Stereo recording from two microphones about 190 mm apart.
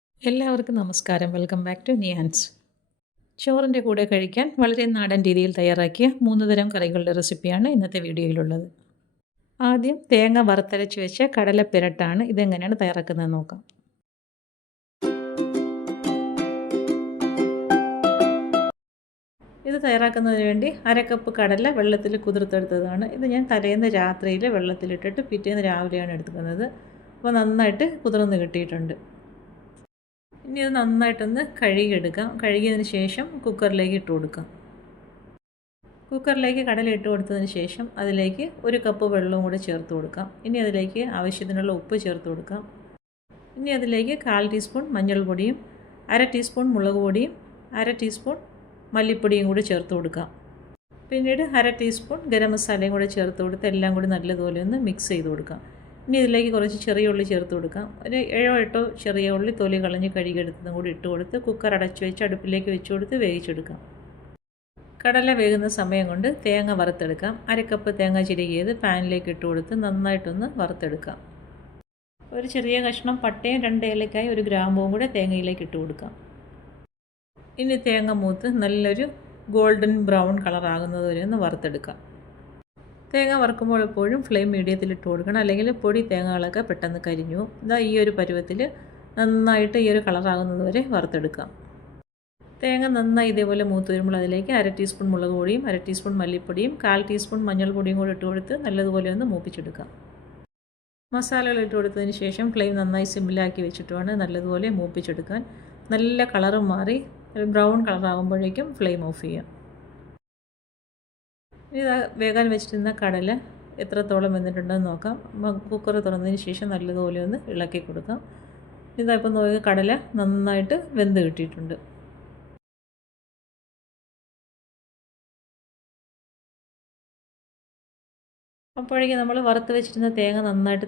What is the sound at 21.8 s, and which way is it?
A woman's voice, 50° left (ahead or behind).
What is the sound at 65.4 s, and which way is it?
A woman's voice, 50° left (ahead or behind).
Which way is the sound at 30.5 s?
55° left (ahead or behind).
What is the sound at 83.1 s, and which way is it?
A woman's voice, 55° left (ahead or behind).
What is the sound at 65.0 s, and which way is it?
Speech, 50° left (ahead or behind).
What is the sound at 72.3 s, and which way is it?
A woman's voice, 40° left (ahead or behind).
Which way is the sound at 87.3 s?
55° left (ahead or behind).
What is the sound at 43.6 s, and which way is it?
A woman's voice, 50° left (ahead or behind).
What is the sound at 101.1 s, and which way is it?
Speech, 55° left (ahead or behind).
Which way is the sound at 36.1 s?
50° left (ahead or behind).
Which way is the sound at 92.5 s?
55° left (ahead or behind).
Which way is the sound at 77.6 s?
50° left (ahead or behind).